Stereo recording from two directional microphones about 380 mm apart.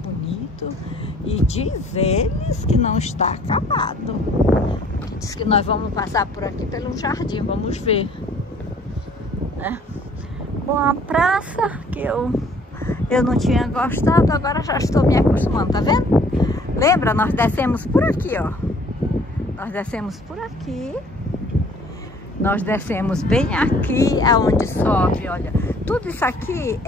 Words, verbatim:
bonito. E diz eles que não está acabado. Diz que nós vamos passar por aqui pelo jardim, vamos ver. É. Bom, a praça que eu, eu não tinha gostado, agora já estou me acostumando, tá vendo? Lembra? Nós descemos por aqui, ó. Nós descemos por aqui. Nós descemos bem aqui, aonde sobe, olha. Tudo isso aqui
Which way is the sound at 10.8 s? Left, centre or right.
Centre.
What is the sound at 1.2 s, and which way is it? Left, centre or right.
Speech, centre.